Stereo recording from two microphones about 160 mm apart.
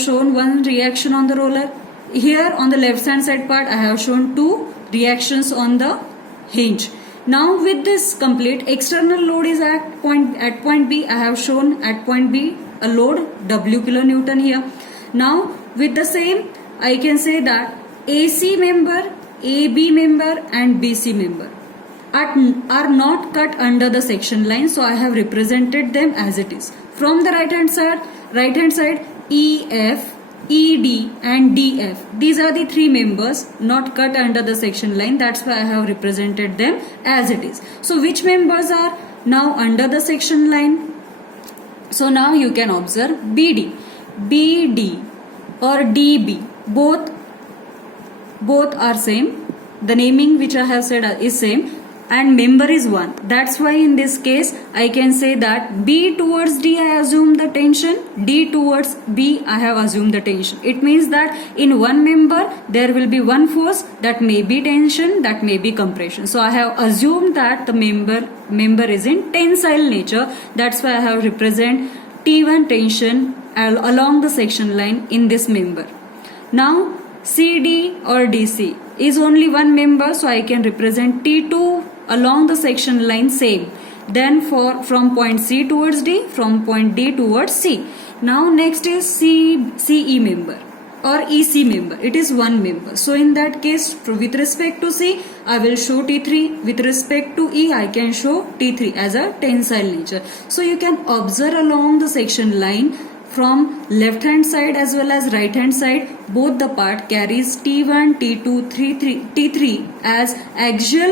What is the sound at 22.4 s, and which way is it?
A woman's voice, 85° left.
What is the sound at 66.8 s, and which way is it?
A woman's voice, 75° left (ahead or behind).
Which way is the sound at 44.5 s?
85° left.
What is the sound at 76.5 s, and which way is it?
A woman's voice, 65° left (ahead or behind).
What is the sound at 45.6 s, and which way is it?
A woman's voice, 85° left.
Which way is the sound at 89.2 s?
65° left (ahead or behind).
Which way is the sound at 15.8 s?
85° left.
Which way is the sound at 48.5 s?
85° left.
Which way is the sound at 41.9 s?
75° left (ahead or behind).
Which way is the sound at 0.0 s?
80° left.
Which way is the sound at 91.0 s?
70° left (ahead or behind).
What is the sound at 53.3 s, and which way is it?
A woman's voice, 65° left (ahead or behind).